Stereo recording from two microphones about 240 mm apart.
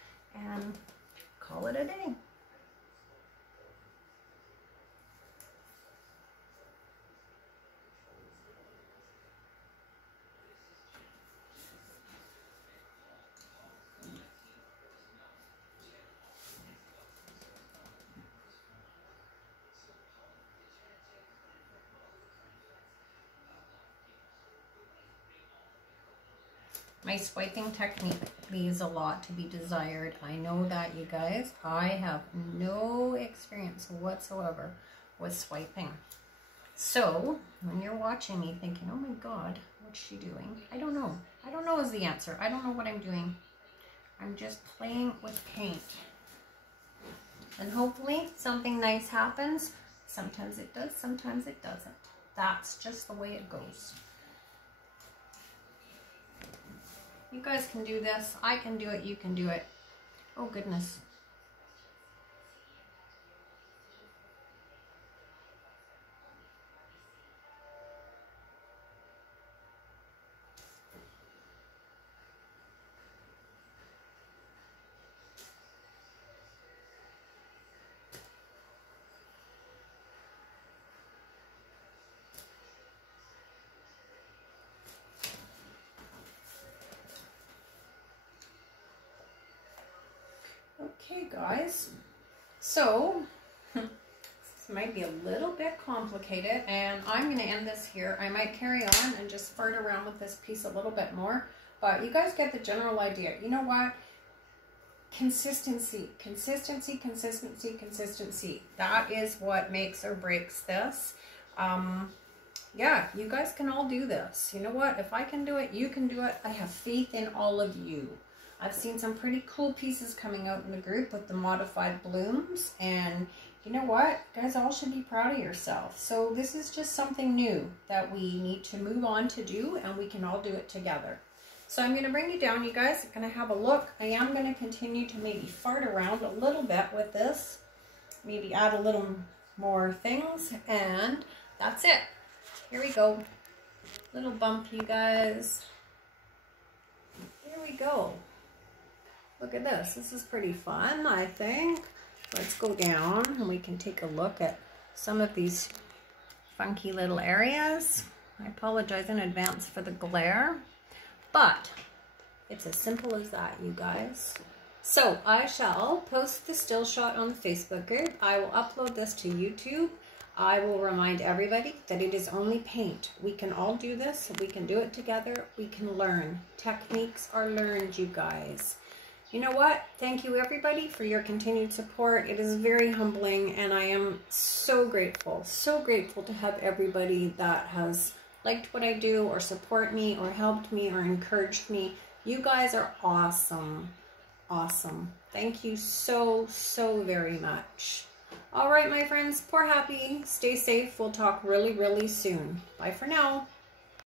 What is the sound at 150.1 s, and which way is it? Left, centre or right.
Speech, centre.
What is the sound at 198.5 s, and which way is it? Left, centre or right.
Speech, right.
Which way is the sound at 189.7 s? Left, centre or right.
Right.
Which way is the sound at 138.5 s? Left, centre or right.
Right.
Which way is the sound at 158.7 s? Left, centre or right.
Centre.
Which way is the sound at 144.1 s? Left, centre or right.
Right.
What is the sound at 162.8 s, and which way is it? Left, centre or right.
A woman's voice, right.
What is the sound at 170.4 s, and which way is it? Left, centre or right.
A woman's voice, right.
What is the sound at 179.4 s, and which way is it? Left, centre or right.
A woman's voice, right.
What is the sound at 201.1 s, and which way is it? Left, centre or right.
Speech, right.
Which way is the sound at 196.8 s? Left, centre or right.
Right.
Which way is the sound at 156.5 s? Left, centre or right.
Centre.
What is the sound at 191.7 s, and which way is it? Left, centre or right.
Speech, centre.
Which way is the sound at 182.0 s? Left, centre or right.
Right.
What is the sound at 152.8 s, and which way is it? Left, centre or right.
Speech, centre.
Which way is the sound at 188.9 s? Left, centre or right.
Centre.